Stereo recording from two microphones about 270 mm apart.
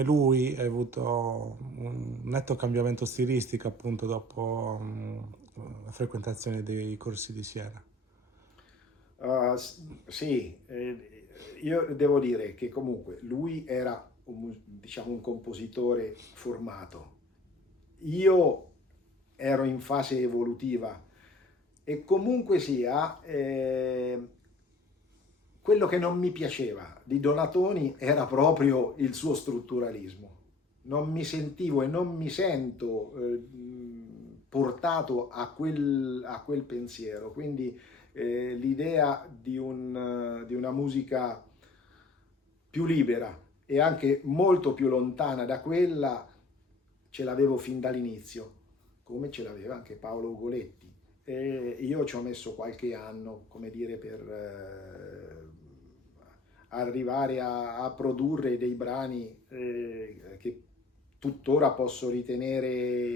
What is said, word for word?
Lui ha avuto un netto cambiamento stilistico appunto dopo um, la frequentazione dei corsi di Siena. Uh, sì, eh, io devo dire che comunque lui era un, diciamo, un compositore formato. Io ero in fase evolutiva e comunque sia eh, quello che non mi piaceva di Donatoni era proprio il suo strutturalismo. Non mi sentivo e non mi sento eh, portato a quel, a quel pensiero, quindi eh, l'idea di, un, di una musica più libera e anche molto più lontana da quella ce l'avevo fin dall'inizio, come ce l'aveva anche Paolo Ugoletti. E io ci ho messo qualche anno, come dire, per eh, arrivare a, a produrre dei brani eh, che tuttora posso ritenere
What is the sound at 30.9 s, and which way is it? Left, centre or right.
Speech, centre.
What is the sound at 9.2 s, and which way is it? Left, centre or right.
Speech, centre.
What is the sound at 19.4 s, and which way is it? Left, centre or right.
Speech, centre.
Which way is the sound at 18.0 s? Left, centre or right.
Centre.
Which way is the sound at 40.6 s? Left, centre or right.
Centre.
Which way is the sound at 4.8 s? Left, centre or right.
Centre.